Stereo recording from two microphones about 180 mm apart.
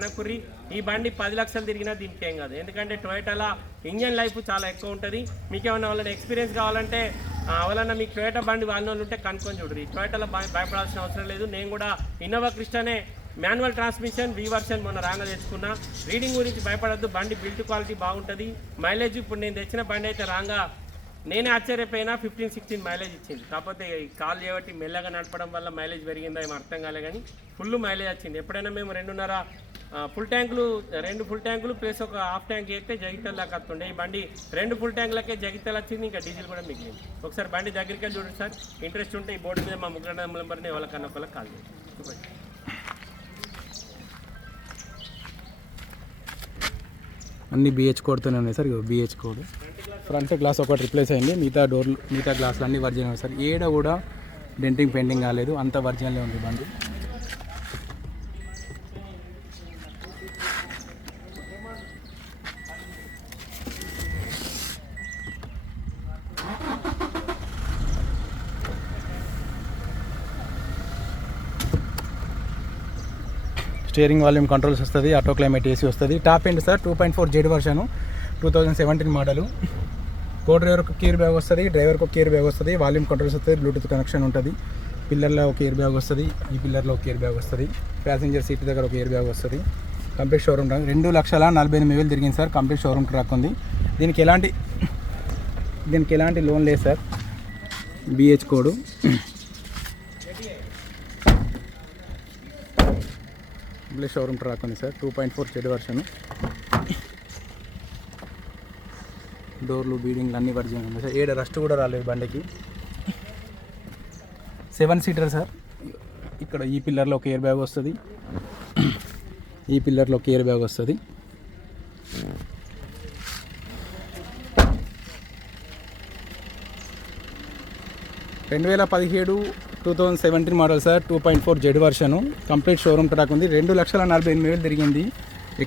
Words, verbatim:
అనుకుర్రి ఈ బండి పది లక్షలు తిరిగినా దీనికి ఏం కాదు, ఎందుకంటే టొయోటాలో ఇంజన్ లైఫ్ చాలా ఎక్కువ ఉంటుంది. మీకు ఏమైనా వాళ్ళని ఎక్స్పీరియన్స్ కావాలంటే ఎవరన్నా మీకు టొయోటా బండి వాళ్ళ వాళ్ళు ఉంటే కనుక్కొని చూడరు. టొయోటాలో భయపడాల్సిన అవసరం లేదు. నేను కూడా ఇన్నోవా క్రిస్టానే మాన్యువల్ ట్రాన్స్మిషన్ వి వర్షన్ మొన్న రాంగా తెచ్చుకున్నా. రీడింగ్ గురించి భయపడద్దు, బండి బిల్డ్ క్వాలిటీ బాగుంటుంది. మైలేజ్ ఇప్పుడు నేను తెచ్చిన బండి అయితే రాంగా నేనే ఆశ్చర్యపోయినా ఫిఫ్టీన్ సిక్స్టీన్ మైలేజ్ ఇచ్చింది. కాకపోతే కాల్ చేయబట్టి మెల్లగా నడపడం వల్ల మైలేజ్ పెరిగిందా ఏమో అర్థం కాలే, కానీ ఫుల్ మైలేజ్ వచ్చింది. ఎప్పుడైనా మేము రెండున్నర ఫుల్ ట్యాంకులు రెండు ఫుల్ ట్యాంకులు ప్లస్ ఒక హాఫ్ ట్యాంక్ అయితే జగిత్యాల దాకా వస్తుండే. ఈ బండి రెండు ఫుల్ ట్యాంకులకే జగిత్యాల వచ్చింది, ఇంకా డీజిల్ కూడా మిగిలింది. ఒకసారి బండి దగ్గరికి వెళ్ళి చూడండి సార్. ఇంట్రెస్ట్ ఉంటే ఈ బోర్డు మీద మా ముగ్గురు నెంబర్ని ఎవరికన్నా ఒకళ్ళకి కాల్ చేయండి. చూడండి అన్ని బిహెచ్ కోడ్తోనే ఉన్నాయి sir. BH code front glass ఒకటి రిప్లేస్ అయింది, మిగతా డోర్లు మిగతా గ్లాసులు అన్నీ ఒరిజినల్ ఉన్నాయి సార్. ఏడ కూడా డెంటింగ్ పెయింటింగ్ కాలేదు, అంతా ఒరిజినలే ఉంది బండి. స్టీరింగ్ వాల్యూమ్ కంట్రోల్స్ వస్తుంది, ఆటో క్లైమేట్ ఏసీ వస్తుంది. Top end sir two point four Z వర్షను two thousand seventeen model. కో డ్రైవర్కి కీర్ బ్యాగ్ వస్తుంది, డ్రైవర్కి ఒక కీర్ బ్యాగ్ వస్తుంది, వాల్యూమ్ కంట్రోల్స్ వస్తుంది, బ్లూటూత్ కనెక్షన్ ఉంటుంది. పిల్లర్లో ఒక ఇయర్ బ్యాగ్ వస్తుంది, ఈ పిల్లర్లో ఒక ఇయర్ బ్యాగ్ వస్తుంది. ప్యాసింజర్ సీట్ దగ్గర ఒక ఇయర్ బ్యాగ్ వస్తుంది. కంప్లీట్ షోరూమ్ ట్రాక్ రెండు లక్షల నలభై ఎనిమిది వేలు తిరిగింది సార్. కంప్లీట్ షోరూమ్ ట్రాక్ ఉంది. దీనికి ఎలాంటి దీనికి ఎలాంటి లోన్ లేదు sir. BH code complete showroom track ఉంది సార్. టూ పాయింట్ ఫోర్ చెడు వర్షను. డోర్లు బీడింగ్లు అన్ని ఒరిజినల్ ఉన్నాయి సార్. ఏడు రస్ట్ కూడా రాలేదు బండికి. Seven seater sir. ఇక్కడ ఈ పిల్లర్లో ఒక ఇయర్ బ్యాగ్ వస్తుంది, ఈ పిల్లర్లో ఒక ఇయర్ బ్యాగ్ వస్తుంది. రెండు వేల పదిహేడు two thousand seventeen model sir. Two point four Z వర్షను. Complete showroom track ఉంది. రెండు లక్షల నలభై ఎనిమిది వేలు తిరిగింది.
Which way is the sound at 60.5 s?
15° left (ahead or behind).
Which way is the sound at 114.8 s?
15° left (ahead or behind).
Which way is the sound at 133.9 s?
5° left (ahead or behind).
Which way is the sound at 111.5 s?
5° right (ahead or behind).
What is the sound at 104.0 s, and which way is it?
Speech, 20° left (ahead or behind).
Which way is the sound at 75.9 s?
10° left (ahead or behind).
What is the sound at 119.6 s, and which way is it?
Speech, 20° left (ahead or behind).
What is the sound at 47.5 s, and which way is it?
Speech, 15° left (ahead or behind).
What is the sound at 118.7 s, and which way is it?
Roaring cats, 30° left (ahead or behind).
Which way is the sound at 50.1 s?
30° left (ahead or behind).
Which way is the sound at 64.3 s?
20° right (ahead or behind).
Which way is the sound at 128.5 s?
20° left (ahead or behind).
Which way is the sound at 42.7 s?
5° left (ahead or behind).